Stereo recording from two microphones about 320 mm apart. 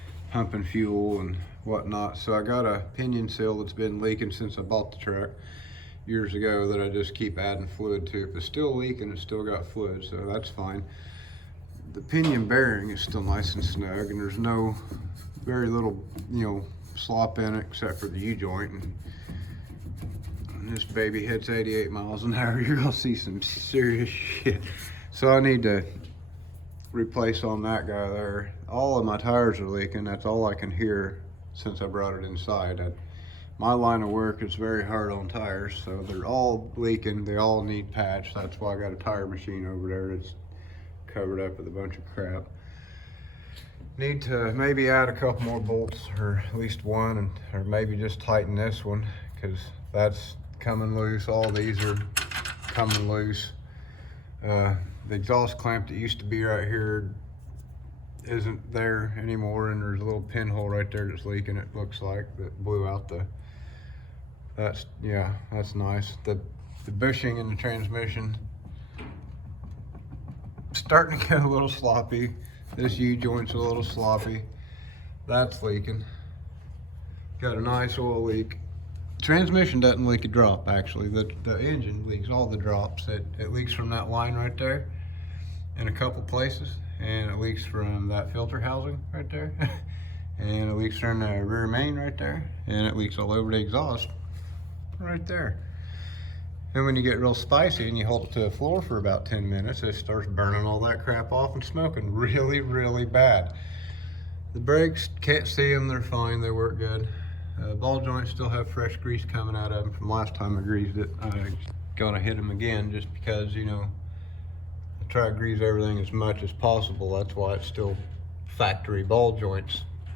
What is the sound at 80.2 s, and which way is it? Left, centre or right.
Speech, centre.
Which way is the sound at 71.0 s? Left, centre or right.
Centre.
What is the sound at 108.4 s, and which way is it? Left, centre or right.
Speech, centre.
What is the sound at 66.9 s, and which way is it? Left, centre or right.
Speech, centre.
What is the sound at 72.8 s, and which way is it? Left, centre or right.
Speech, centre.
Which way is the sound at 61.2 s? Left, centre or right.
Centre.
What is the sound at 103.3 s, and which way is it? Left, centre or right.
Speech, centre.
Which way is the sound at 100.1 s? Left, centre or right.
Centre.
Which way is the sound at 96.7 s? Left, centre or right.
Centre.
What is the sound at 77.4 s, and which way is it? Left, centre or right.
Speech, centre.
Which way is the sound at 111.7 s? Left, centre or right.
Centre.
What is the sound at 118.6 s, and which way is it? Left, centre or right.
Speech, centre.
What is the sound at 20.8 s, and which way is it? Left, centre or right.
Speech, centre.